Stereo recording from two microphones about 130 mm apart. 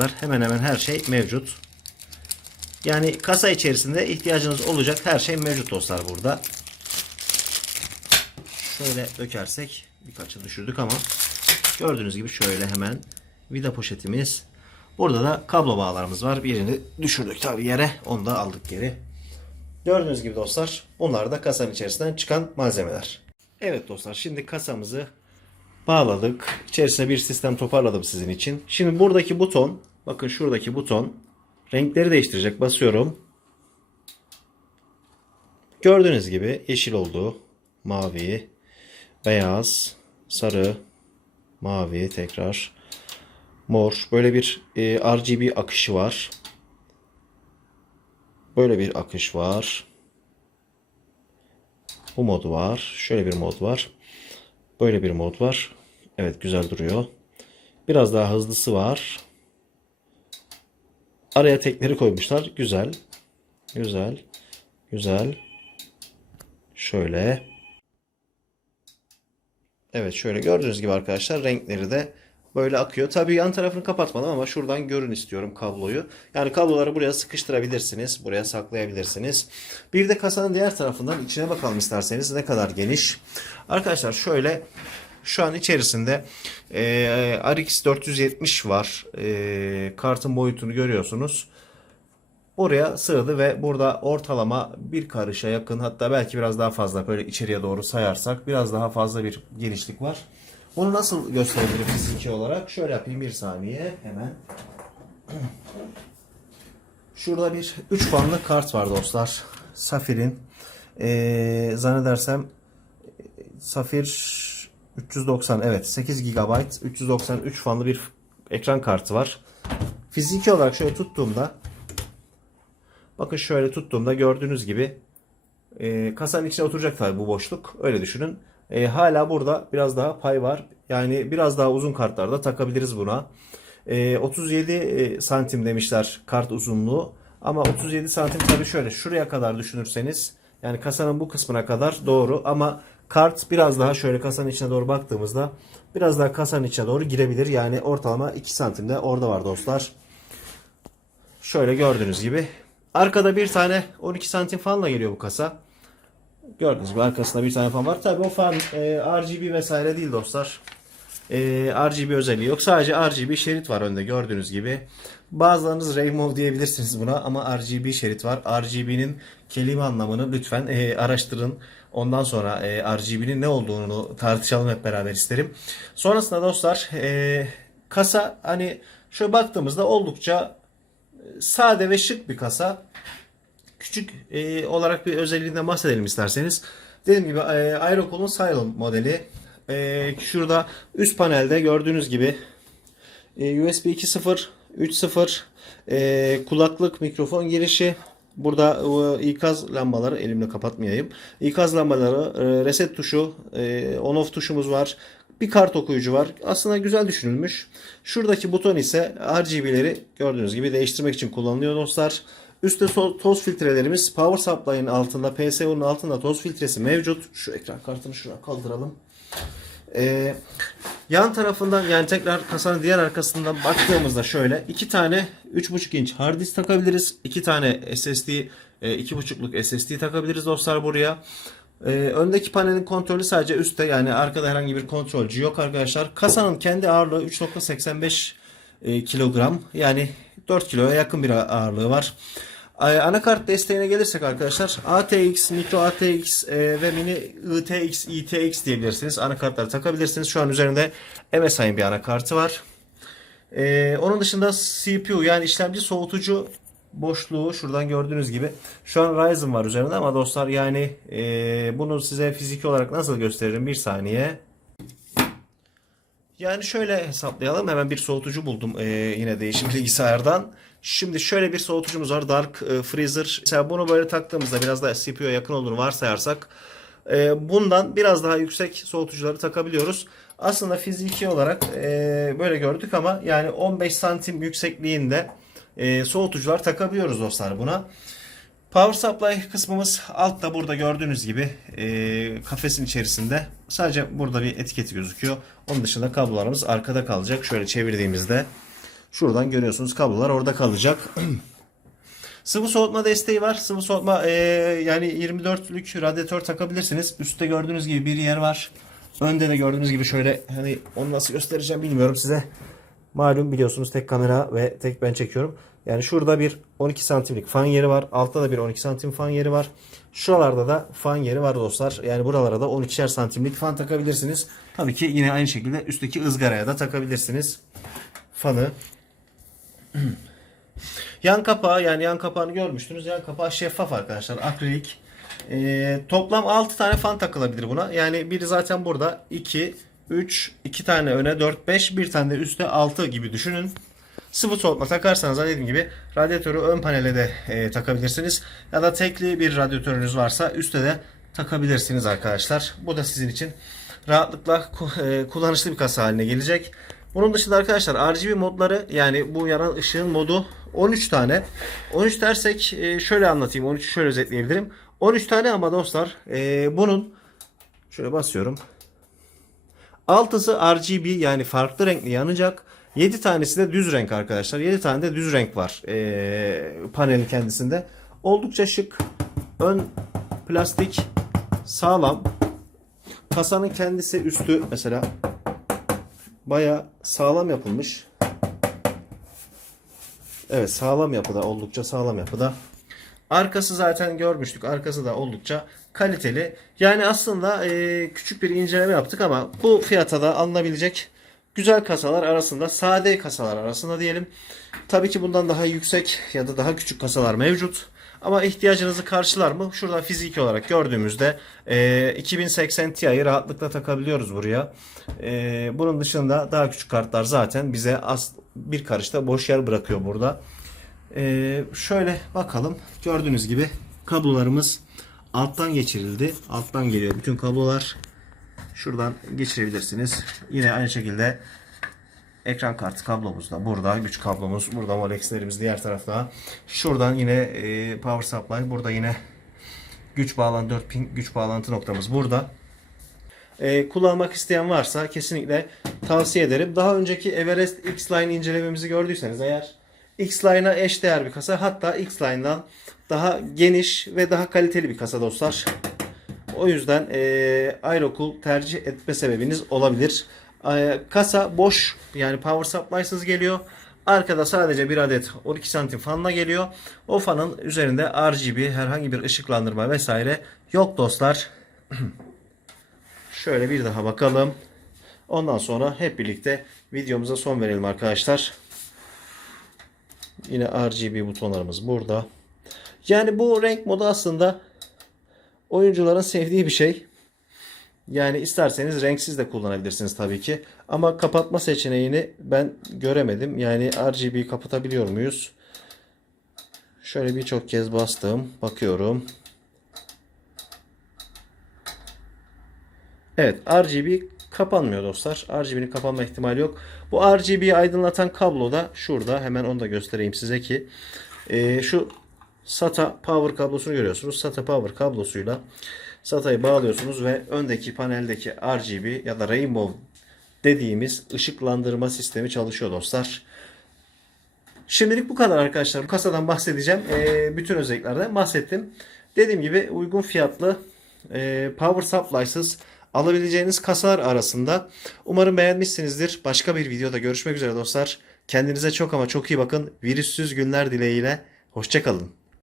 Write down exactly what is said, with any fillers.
Hemen hemen her şey mevcut. Yani kasa içerisinde ihtiyacınız olacak her şey mevcut dostlar burada. Şöyle dökersek birkaçını düşürdük ama gördüğünüz gibi şöyle hemen vida poşetimiz. Burada da kablo bağlarımız var. Birini düşürdük tabii yere. Onu da aldık geri. Gördüğünüz gibi dostlar bunlar da kasanın içerisinden çıkan malzemeler. Evet dostlar şimdi kasamızı bağladık. İçerisine bir sistem toparladım sizin için. Şimdi buradaki buton, bakın şuradaki buton renkleri değiştirecek. Basıyorum. Gördüğünüz gibi yeşil oldu. Mavi, beyaz, sarı, mavi, tekrar mor. Böyle bir e, R G B akışı var. Böyle bir akış var. Bu mod var. Şöyle bir mod var. Böyle bir mod var. Evet, güzel duruyor. Biraz daha hızlısı var. Araya tekleri koymuşlar. Güzel. Güzel. Güzel. Şöyle. Evet, şöyle gördüğünüz gibi arkadaşlar renkleri de böyle akıyor. Tabii yan tarafını kapatmadım ama şuradan görün istiyorum kabloyu. Yani kabloları buraya sıkıştırabilirsiniz. Buraya saklayabilirsiniz. Bir de kasanın diğer tarafından içine bakalım isterseniz ne kadar geniş. Arkadaşlar şöyle şu an içerisinde e, R X dört yüz yetmiş var. E, kartın boyutunu görüyorsunuz. Oraya sığdı ve burada ortalama bir karışa yakın, hatta belki biraz daha fazla, böyle içeriye doğru sayarsak biraz daha fazla bir genişlik var. Bunu nasıl gösterebilirim fiziki olarak? Şöyle yapayım, bir saniye hemen. Şurada bir üç fanlı kart var dostlar. Safir'in ee, zannedersem Safir üç yüz doksan, evet sekiz gigabayt üç yüz doksan üç fanlı bir ekran kartı var. Fiziki olarak şöyle tuttuğumda, bakın şöyle tuttuğumda gördüğünüz gibi e, kasanın içine oturacak tabii bu boşluk. Öyle düşünün. E, hala burada biraz daha pay var. Yani biraz daha uzun kartlarda takabiliriz buna. E, otuz yedi santim demişler kart uzunluğu. Ama otuz yedi santim tabii şöyle şuraya kadar düşünürseniz, yani kasanın bu kısmına kadar doğru, ama kart biraz daha şöyle kasanın içine doğru baktığımızda biraz daha kasanın içine doğru girebilir. Yani ortalama iki santimde orada var dostlar. Şöyle gördüğünüz gibi. Arkada bir tane on iki santim fanla geliyor bu kasa. Gördüğünüz gibi arkasında bir tane fan var. Tabii o fan e, R G B vesaire değil dostlar. E, R G B özelliği yok. Sadece R G B şerit var önde gördüğünüz gibi. Bazılarınız Rainbow diyebilirsiniz buna ama R G B şerit var. R G B'nin kelime anlamını lütfen e, araştırın. Ondan sonra e, R G B'nin ne olduğunu tartışalım hep beraber isterim. Sonrasında dostlar e, kasa hani şöyle baktığımızda oldukça sade ve şık bir kasa. Küçük e, olarak bir özelliğinden bahsedelim isterseniz. Dediğim gibi e, Aerocool'un Cylon modeli. E, şurada üst panelde gördüğünüz gibi e, U S B iki nokta sıfır, üç nokta sıfır e, kulaklık mikrofon girişi. Burada e, ikaz lambaları, elimle kapatmayayım. İkaz lambaları, e, reset tuşu, e, on off tuşumuz var. Bir kart okuyucu var. Aslında güzel düşünülmüş. Şuradaki buton ise R G B'leri gördüğünüz gibi değiştirmek için kullanılıyor dostlar. Üstte toz filtrelerimiz, Power Supply'ın altında, P S U'nun altında toz filtresi mevcut. Şu ekran kartını şuraya kaldıralım. Ee, yan tarafından, yani tekrar kasanın diğer arkasından baktığımızda şöyle iki tane üç buçuk inç hard disk takabiliriz. iki tane S S D, iki buçukluk S S D takabiliriz dostlar buraya. Ee, öndeki panelin kontrolü sadece üstte, yani arkada herhangi bir kontrolcü yok arkadaşlar. Kasanın kendi ağırlığı üç nokta seksen beş e, kilogram, yani dört kiloya yakın bir ağırlığı var. Ee, anakart desteğine gelirsek arkadaşlar A T X, Micro A T X e, ve Mini I T X, I T X diyebilirsiniz. Anakartları takabilirsiniz. Şu an üzerinde M S I'nin bir anakartı var. Ee, onun dışında C P U, yani işlemci soğutucu boşluğu şuradan gördüğünüz gibi. Şu an Ryzen var üzerinde ama dostlar, yani e, bunu size fiziki olarak nasıl gösteririm, bir saniye. Yani şöyle hesaplayalım. Hemen bir soğutucu buldum e, yine değişim bilgisayardan. Şimdi şöyle bir soğutucumuz var, Dark e, Freezer. Mesela bunu böyle taktığımızda, biraz da C P U'ya yakın olduğunu varsayarsak e, bundan biraz daha yüksek soğutucuları takabiliyoruz. Aslında fiziki olarak e, böyle gördük ama yani on beş santim yüksekliğinde e, soğutucular takabiliyoruz dostlar buna. Power supply kısmımız altta burada gördüğünüz gibi e, kafesin içerisinde. Sadece burada bir etiketi gözüküyor. Onun dışında kablolarımız arkada kalacak. Şöyle çevirdiğimizde şuradan görüyorsunuz, kablolar orada kalacak. Sıvı soğutma desteği var. Sıvı soğutma e, yani yirmi dörtlük radyatör takabilirsiniz. Üstte gördüğünüz gibi bir yer var. Önde de gördüğünüz gibi şöyle, hani onu nasıl göstereceğim bilmiyorum size. Malum biliyorsunuz tek kamera ve tek ben çekiyorum. Yani şurada bir on iki santimlik fan yeri var. Altta da bir on iki santim fan yeri var. Şuralarda da fan yeri var dostlar. Yani buralara da on ikişer santimlik fan takabilirsiniz. Tabii ki yine aynı şekilde üstteki ızgaraya da takabilirsiniz fanı. Yan kapağı, yani yan kapağını görmüştünüz. Yan kapağı şeffaf arkadaşlar. Akrilik. Ee, toplam altı tane fan takılabilir buna. Yani biri zaten burada. iki, üç, iki tane öne, dört, beş, bir tane de üstte altı gibi düşünün. Sıvı soğutma takarsanız dediğim gibi radyatörü ön panele de e, takabilirsiniz. Ya da tekli bir radyatörünüz varsa üstte de takabilirsiniz arkadaşlar. Bu da sizin için rahatlıkla e, kullanışlı bir kasa haline gelecek. Bunun dışında arkadaşlar R G B modları, yani bu yanan ışığın modu on üç tane. on üç dersek e, şöyle anlatayım. on üçü şöyle özetleyebilirim. on üç tane ama dostlar e, bunun şöyle basıyorum. altısı R G B, yani farklı renkli yanacak. yedi tanesi de düz renk arkadaşlar. yedi tane de düz renk var e, panelin kendisinde. Oldukça şık. Ön plastik sağlam. Kasanın kendisi üstü mesela bayağı sağlam yapılmış. Evet, sağlam yapıda, oldukça sağlam yapıda. Arkası zaten görmüştük. Arkası da oldukça kaliteli. Yani aslında e, küçük bir inceleme yaptık ama bu fiyata da alınabilecek güzel kasalar arasında, sade kasalar arasında diyelim. Tabii ki bundan daha yüksek ya da daha küçük kasalar mevcut. Ama ihtiyacınızı karşılar mı? Şurada fiziki olarak gördüğümüzde e, iki bin seksen Ti'yi rahatlıkla takabiliyoruz buraya. E, bunun dışında daha küçük kartlar zaten bize az bir karışta boş yer bırakıyor burada. E, şöyle bakalım. Gördüğünüz gibi kablolarımız alttan geçirildi. Alttan geliyor bütün kablolar. Şuradan geçirebilirsiniz. Yine aynı şekilde ekran kartı kablomuz da burada. Güç kablomuz burada. Molex'lerimiz diğer tarafta. Şuradan yine e, power supply. Burada yine güç bağlantı, dört pin güç bağlantı noktamız burada. E, kullanmak isteyen varsa kesinlikle tavsiye ederim. Daha önceki Everest X-Line incelememizi gördüyseniz eğer, X-Line'a eşdeğer bir kasa. Hatta X-Line'dan daha geniş ve daha kaliteli bir kasa dostlar. O yüzden e, Aerocool tercih etme sebebiniz olabilir. E, kasa boş, yani power supply'sız geliyor. Arkada sadece bir adet on iki santim fanla geliyor. O fanın üzerinde R G B, herhangi bir ışıklandırma vesaire yok dostlar. Şöyle bir daha bakalım. Ondan sonra hep birlikte videomuza son verelim arkadaşlar. Yine R G B butonlarımız burada. Yani bu renk modu aslında oyuncuların sevdiği bir şey. Yani isterseniz renksiz de kullanabilirsiniz tabii ki. Ama kapatma seçeneğini ben göremedim. Yani R G B'yi kapatabiliyor muyuz? Şöyle birçok kez bastım. Bakıyorum. Evet, R G B kapanmıyor dostlar. R G B'nin kapanma ihtimali yok. Bu R G B'yi aydınlatan kablo da şurada. Hemen onu da göstereyim size ki. Ee, şu SATA power kablosunu görüyorsunuz. SATA power kablosuyla SATA'yı bağlıyorsunuz ve öndeki paneldeki R G B ya da Rainbow dediğimiz ışıklandırma sistemi çalışıyor dostlar. Şimdilik bu kadar arkadaşlar. Bu kasadan bahsedeceğim. Ee, bütün özelliklerden bahsettim. Dediğim gibi uygun fiyatlı e, power supply'sız alabileceğiniz kasalar arasında. Umarım beğenmişsinizdir. Başka bir videoda görüşmek üzere dostlar. Kendinize çok ama çok iyi bakın. Virüssüz günler dileğiyle. Hoşça kalın.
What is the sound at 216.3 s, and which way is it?
Speech, 25° left (ahead or behind).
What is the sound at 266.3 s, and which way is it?
Speech, centre (ahead or behind).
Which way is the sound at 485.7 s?
Centre (ahead or behind).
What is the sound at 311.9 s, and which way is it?
Speech, 25° right (ahead or behind).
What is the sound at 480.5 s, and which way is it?
Speech, centre (ahead or behind).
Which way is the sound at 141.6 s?
15° right (ahead or behind).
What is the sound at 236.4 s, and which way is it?
Speech, 65° left (ahead or behind).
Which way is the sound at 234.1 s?
50° left (ahead or behind).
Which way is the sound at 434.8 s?
25° right (ahead or behind).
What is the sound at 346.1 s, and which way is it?
A man's voice, 15° right (ahead or behind).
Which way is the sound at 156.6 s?
45° right (ahead or behind).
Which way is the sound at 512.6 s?
5° left (ahead or behind).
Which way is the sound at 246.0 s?
30° left (ahead or behind).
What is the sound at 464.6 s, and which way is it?
Speech, 15° right (ahead or behind).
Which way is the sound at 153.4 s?
Centre (ahead or behind).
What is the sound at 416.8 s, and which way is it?
Speech, 5° right (ahead or behind).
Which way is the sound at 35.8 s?
Centre (ahead or behind).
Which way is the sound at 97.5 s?
15° right (ahead or behind).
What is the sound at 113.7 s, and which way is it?
Speech, 20° right (ahead or behind).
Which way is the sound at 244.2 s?
45° left (ahead or behind).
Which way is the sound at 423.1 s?
15° right (ahead or behind).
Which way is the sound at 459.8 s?
20° left (ahead or behind).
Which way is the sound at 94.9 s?
10° left (ahead or behind).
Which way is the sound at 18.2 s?
Centre (ahead or behind).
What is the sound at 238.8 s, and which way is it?
Speech, 50° left (ahead or behind).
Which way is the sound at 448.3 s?
Centre (ahead or behind).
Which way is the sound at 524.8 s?
20° left (ahead or behind).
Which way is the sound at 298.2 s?
15° left (ahead or behind).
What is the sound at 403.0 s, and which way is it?
Speech, 25° left (ahead or behind).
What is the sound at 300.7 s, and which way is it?
Speech, 60° left (ahead or behind).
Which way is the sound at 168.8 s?
5° left (ahead or behind).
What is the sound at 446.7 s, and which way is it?
A man's voice, 20° left (ahead or behind).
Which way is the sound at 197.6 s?
10° left (ahead or behind).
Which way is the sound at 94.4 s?
5° right (ahead or behind).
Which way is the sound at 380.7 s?
Centre (ahead or behind).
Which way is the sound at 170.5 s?
10° left (ahead or behind).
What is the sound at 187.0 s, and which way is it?
A man's voice, 30° left (ahead or behind).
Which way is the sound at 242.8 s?
40° left (ahead or behind).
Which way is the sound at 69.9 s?
10° left (ahead or behind).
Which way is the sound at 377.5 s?
20° right (ahead or behind).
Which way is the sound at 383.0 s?
45° right (ahead or behind).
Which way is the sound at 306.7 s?
15° right (ahead or behind).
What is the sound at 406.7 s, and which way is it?
Speech, 60° left (ahead or behind).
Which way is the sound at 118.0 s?
10° right (ahead or behind).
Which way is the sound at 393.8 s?
15° right (ahead or behind).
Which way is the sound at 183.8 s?
5° left (ahead or behind).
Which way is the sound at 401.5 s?
5° left (ahead or behind).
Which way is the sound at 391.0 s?
25° right (ahead or behind).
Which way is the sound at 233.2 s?
20° left (ahead or behind).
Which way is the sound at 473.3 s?
5° right (ahead or behind).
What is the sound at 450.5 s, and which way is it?
Speech, 5° right (ahead or behind).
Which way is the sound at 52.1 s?
10° left (ahead or behind).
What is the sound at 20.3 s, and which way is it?
Speech, 5° left (ahead or behind).